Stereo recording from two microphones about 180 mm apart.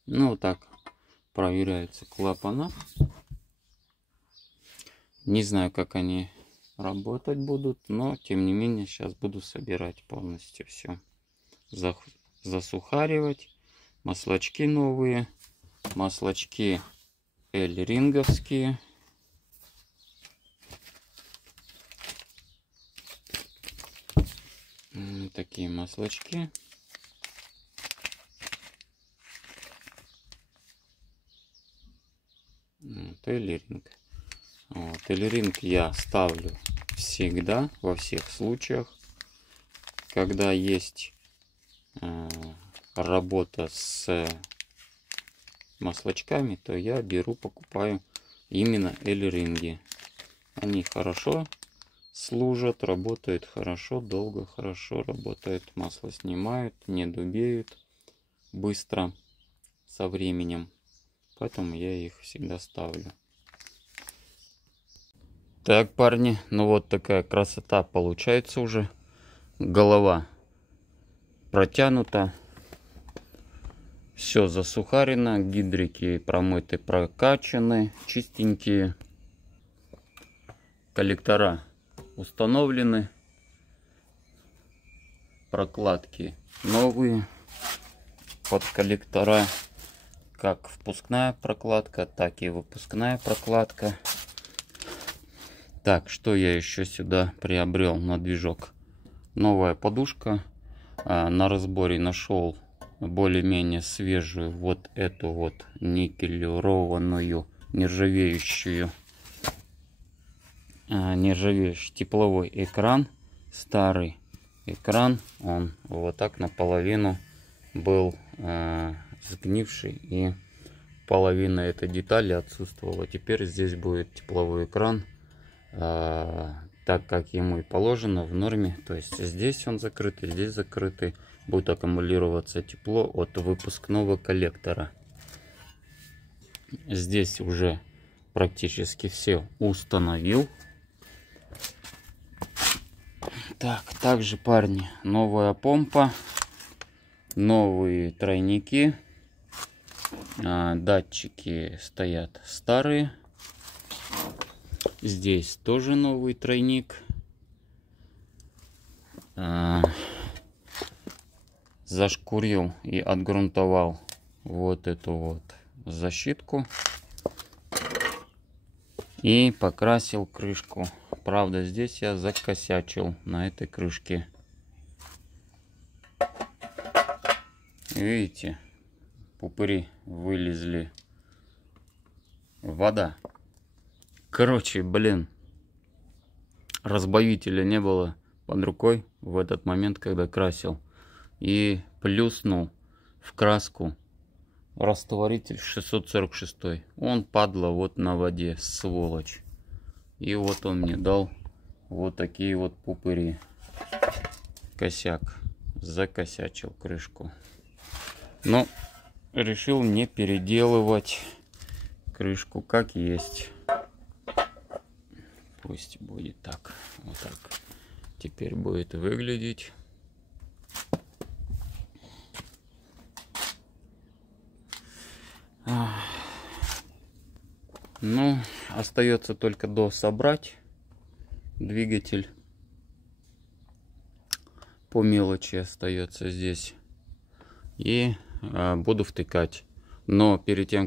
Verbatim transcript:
Ну, вот так проверяются клапана. Не знаю, как они работать будут, но тем не менее сейчас буду собирать полностью все. Засухаривать. Маслачки новые. Маслачки эль-ринговские. Такие маслачки. Вот, эль-ринг. Вот, эль-ринг я ставлю всегда, во всех случаях, когда есть э, работа с маслачками, то я беру, покупаю именно эль-ринги. Они хорошо служат, работают хорошо, долго хорошо работают, масло снимают, не дубеют быстро со временем, поэтому я их всегда ставлю. Так, парни, ну вот такая красота получается уже. Голова протянута, все засухарено, гидрики промыты, прокачаны, чистенькие, коллектора установлены, прокладки новые под коллектора, как впускная прокладка, так и выпускная прокладка. Так, что я еще сюда приобрел на движок? Новая подушка. На разборе нашел более-менее свежую вот эту вот никелированную нержавеющую нержавеющий тепловой экран. Старый экран, он вот так наполовину был э, сгнивший, и половина этой детали отсутствовала. Теперь здесь будет тепловой экран, э, так как ему и положено в норме. То есть здесь он закрытый, здесь закрытый. Будет аккумулироваться тепло от выпускного коллектора. Здесь уже практически все установил. Так, также, парни, новая помпа, новые тройники, а, датчики стоят старые. Здесь тоже новый тройник. А, зашкурил и отгрунтовал вот эту вот защитку и покрасил крышку. Правда, здесь я закосячил на этой крышке. Видите, пупыри вылезли. Вода. Короче, блин, разбавителя не было под рукой в этот момент, когда красил. И плюснул в краску растворитель шестьсот сорок шесть. Он, падла, вот на воде, сволочь. И вот он мне дал вот такие вот пупыри. Косяк. Закосячил крышку. Но решил не переделывать крышку как есть. Пусть будет так. Вот так. Теперь будет выглядеть. Ну, остается только дособрать двигатель. По мелочи остается здесь. И а, буду втыкать. Но перед тем,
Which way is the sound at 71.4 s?
Centre (ahead or behind).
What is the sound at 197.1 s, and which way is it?
Speech, centre (ahead or behind).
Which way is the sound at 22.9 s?
50° right (ahead or behind).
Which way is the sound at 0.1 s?
10° right (ahead or behind).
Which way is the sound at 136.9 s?
5° left (ahead or behind).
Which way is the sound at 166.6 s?
15° left (ahead or behind).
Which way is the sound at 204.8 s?
5° left (ahead or behind).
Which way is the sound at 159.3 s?
Centre (ahead or behind).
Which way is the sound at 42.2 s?
10° left (ahead or behind).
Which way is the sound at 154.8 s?
40° left (ahead or behind).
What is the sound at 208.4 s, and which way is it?
Speech, centre (ahead or behind).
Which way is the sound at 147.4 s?
Centre (ahead or behind).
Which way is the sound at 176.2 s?
35° left (ahead or behind).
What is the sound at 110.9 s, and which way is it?
Speech, 10° right (ahead or behind).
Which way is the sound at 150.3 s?
Centre (ahead or behind).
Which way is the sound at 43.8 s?
Centre (ahead or behind).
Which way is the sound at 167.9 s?
Centre (ahead or behind).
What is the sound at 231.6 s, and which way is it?
Speech, 5° left (ahead or behind).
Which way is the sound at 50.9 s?
15° left (ahead or behind).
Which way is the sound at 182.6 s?
Centre (ahead or behind).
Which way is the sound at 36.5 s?
10° left (ahead or behind).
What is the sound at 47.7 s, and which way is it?
Speech, 5° right (ahead or behind).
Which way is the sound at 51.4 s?
15° left (ahead or behind).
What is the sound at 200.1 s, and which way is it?
Speech, centre (ahead or behind).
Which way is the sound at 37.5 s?
Centre (ahead or behind).